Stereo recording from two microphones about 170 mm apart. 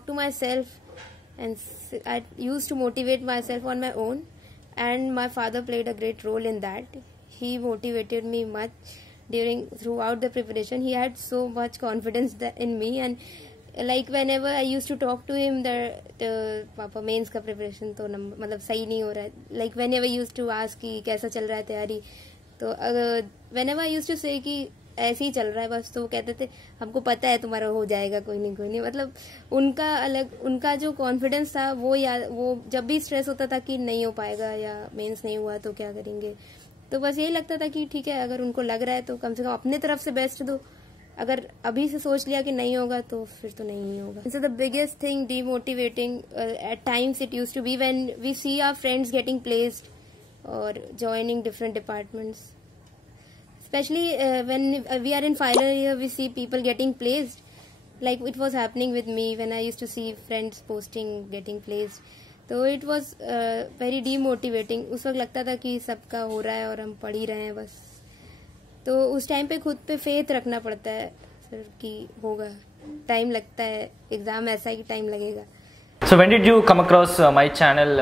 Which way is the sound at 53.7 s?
20° right (ahead or behind).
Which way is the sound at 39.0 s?
20° right (ahead or behind).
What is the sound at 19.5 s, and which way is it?
A woman's voice, 25° right (ahead or behind).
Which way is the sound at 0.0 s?
20° right (ahead or behind).